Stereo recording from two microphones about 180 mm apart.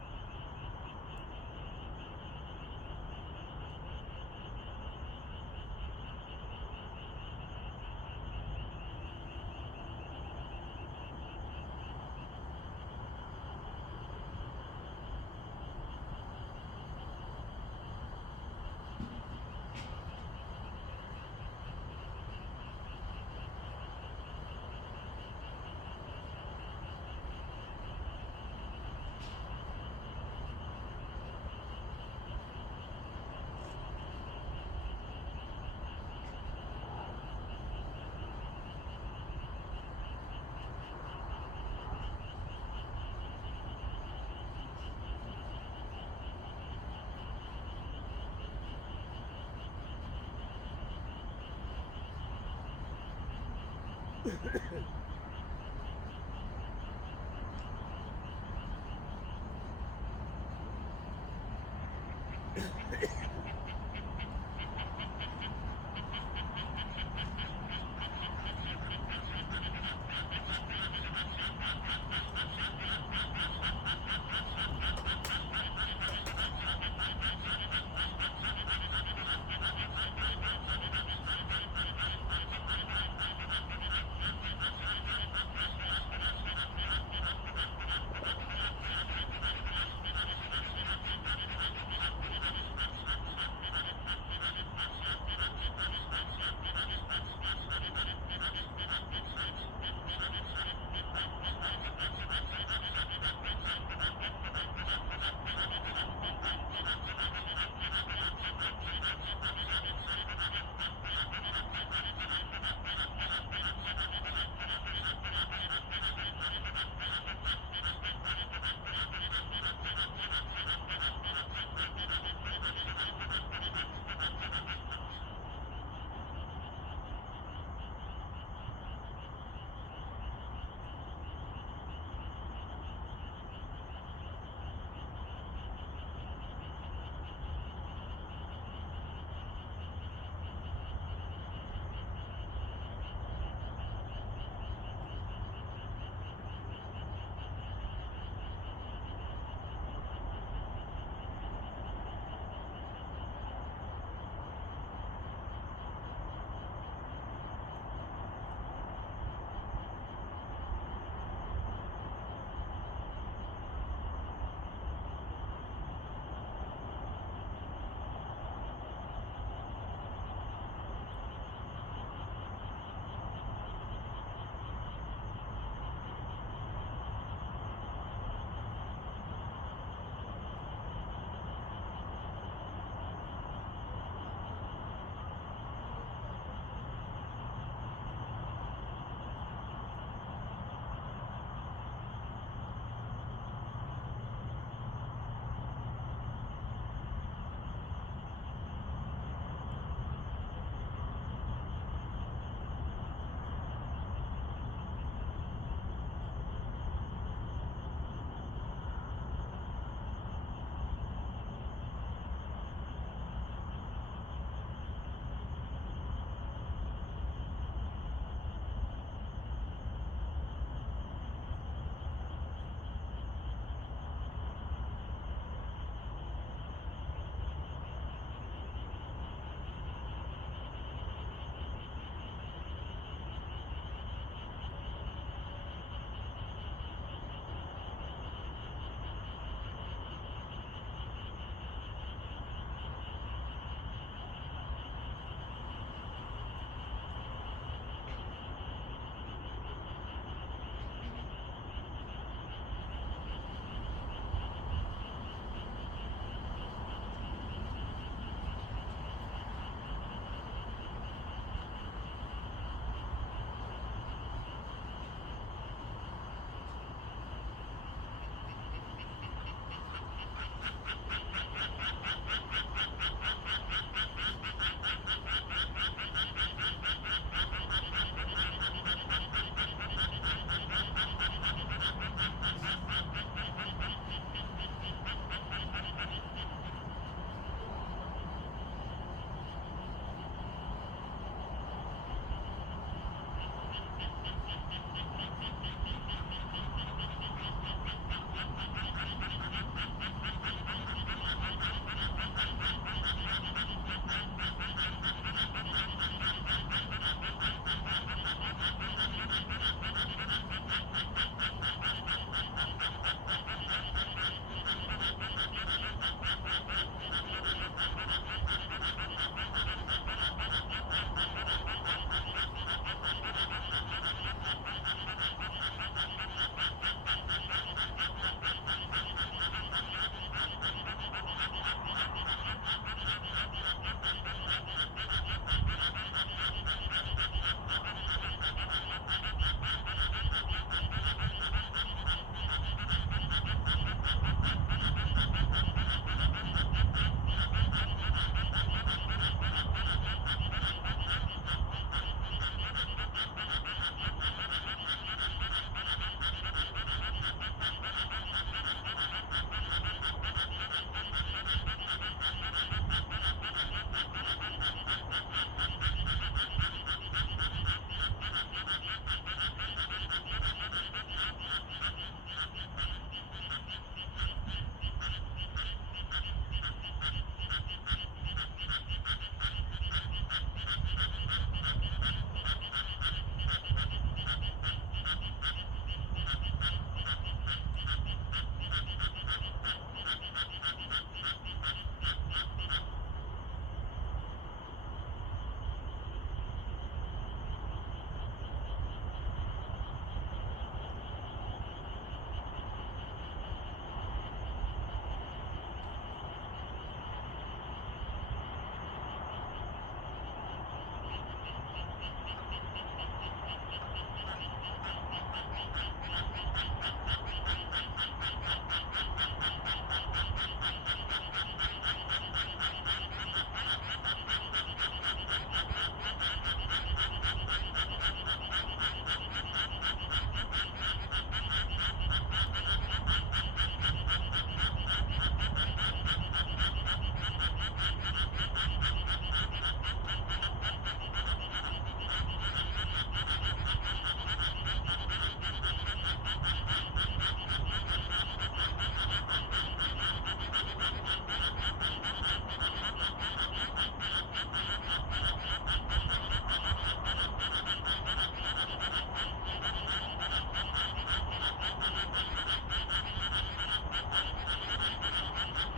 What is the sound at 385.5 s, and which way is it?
Frog, 45° right (ahead or behind).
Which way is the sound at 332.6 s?
20° right (ahead or behind).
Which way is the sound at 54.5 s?
15° right (ahead or behind).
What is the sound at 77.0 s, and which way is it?
Frog, 20° right (ahead or behind).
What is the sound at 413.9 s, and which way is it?
Frog, 45° right (ahead or behind).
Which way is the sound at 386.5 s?
20° right (ahead or behind).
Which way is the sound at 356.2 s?
20° right (ahead or behind).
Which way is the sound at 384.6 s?
20° right (ahead or behind).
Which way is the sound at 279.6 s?
20° right (ahead or behind).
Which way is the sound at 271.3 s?
20° right (ahead or behind).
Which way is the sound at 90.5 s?
20° right (ahead or behind).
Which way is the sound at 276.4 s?
20° right (ahead or behind).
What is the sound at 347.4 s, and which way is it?
Frog, 20° right (ahead or behind).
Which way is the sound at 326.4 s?
20° right (ahead or behind).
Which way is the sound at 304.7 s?
20° right (ahead or behind).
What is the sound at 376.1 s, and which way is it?
Frog, 20° right (ahead or behind).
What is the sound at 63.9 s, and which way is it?
Vehicle, 50° right (ahead or behind).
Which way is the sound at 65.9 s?
45° right (ahead or behind).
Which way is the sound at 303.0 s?
20° right (ahead or behind).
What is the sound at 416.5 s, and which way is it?
Frog, 20° right (ahead or behind).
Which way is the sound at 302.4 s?
20° right (ahead or behind).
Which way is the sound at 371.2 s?
20° right (ahead or behind).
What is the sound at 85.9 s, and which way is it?
Frog, 20° right (ahead or behind).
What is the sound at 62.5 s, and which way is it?
Vehicle, 15° right (ahead or behind).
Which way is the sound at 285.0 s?
10° left (ahead or behind).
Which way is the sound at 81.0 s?
20° right (ahead or behind).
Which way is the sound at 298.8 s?
10° left (ahead or behind).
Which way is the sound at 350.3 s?
20° right (ahead or behind).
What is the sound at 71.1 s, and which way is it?
Frog, 20° right (ahead or behind).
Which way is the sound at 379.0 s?
20° right (ahead or behind).